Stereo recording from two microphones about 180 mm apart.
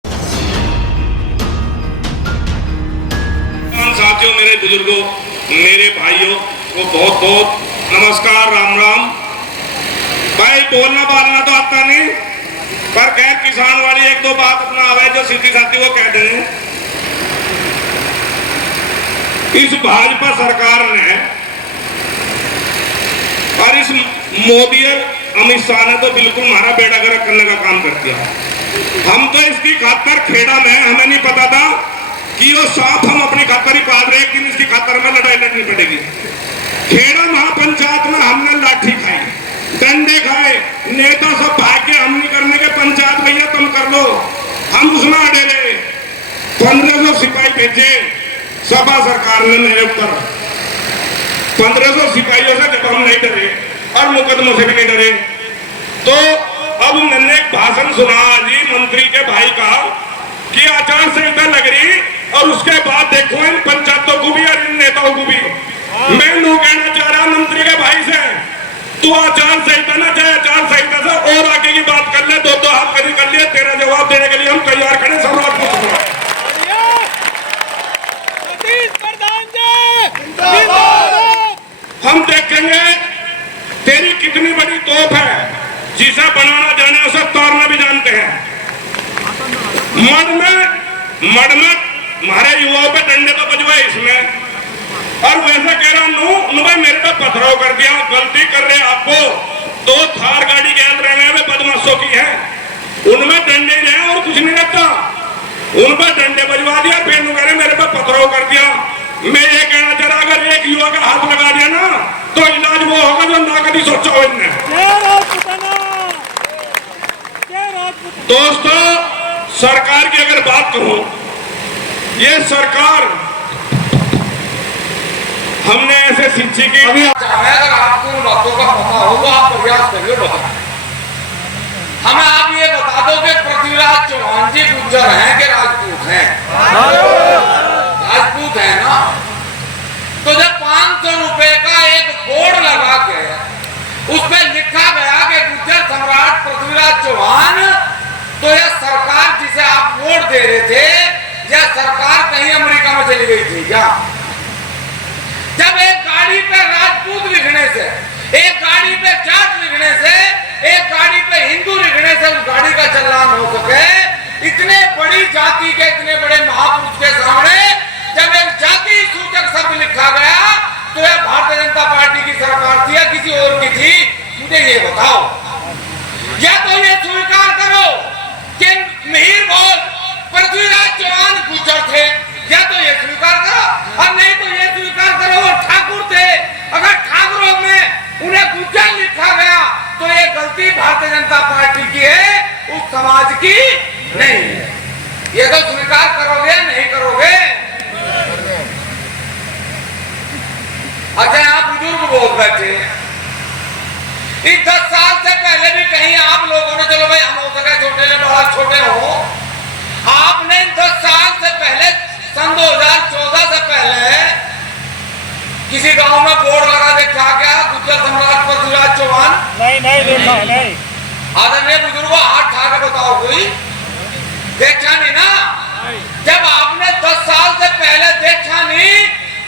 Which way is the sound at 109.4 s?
85° left.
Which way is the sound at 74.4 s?
85° left.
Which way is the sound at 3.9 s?
55° left (ahead or behind).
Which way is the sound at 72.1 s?
80° left.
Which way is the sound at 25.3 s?
60° left (ahead or behind).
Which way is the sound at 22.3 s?
60° left (ahead or behind).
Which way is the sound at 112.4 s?
90° left.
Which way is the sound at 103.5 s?
85° left.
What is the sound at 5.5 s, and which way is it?
A man's voice, 55° left (ahead or behind).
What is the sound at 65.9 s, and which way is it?
A man's voice, 70° left (ahead or behind).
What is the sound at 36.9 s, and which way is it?
A man's voice, 60° left (ahead or behind).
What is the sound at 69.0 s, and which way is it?
A man's voice, 90° left.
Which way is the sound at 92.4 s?
85° left.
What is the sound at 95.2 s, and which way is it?
A man's voice, 90° left.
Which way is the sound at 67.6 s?
90° left.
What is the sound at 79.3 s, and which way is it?
Crowd, 60° left (ahead or behind).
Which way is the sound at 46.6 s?
60° left (ahead or behind).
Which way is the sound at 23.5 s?
60° left (ahead or behind).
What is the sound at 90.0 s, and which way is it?
Speech, 80° left.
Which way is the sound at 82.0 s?
80° left.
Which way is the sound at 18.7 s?
60° left (ahead or behind).